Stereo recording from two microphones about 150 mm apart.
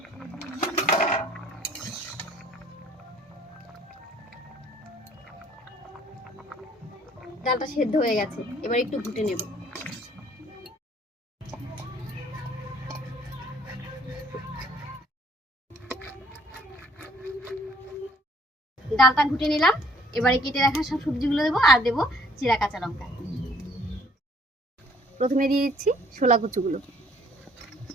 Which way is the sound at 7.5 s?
65° left (ahead or behind).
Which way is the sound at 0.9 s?
55° left (ahead or behind).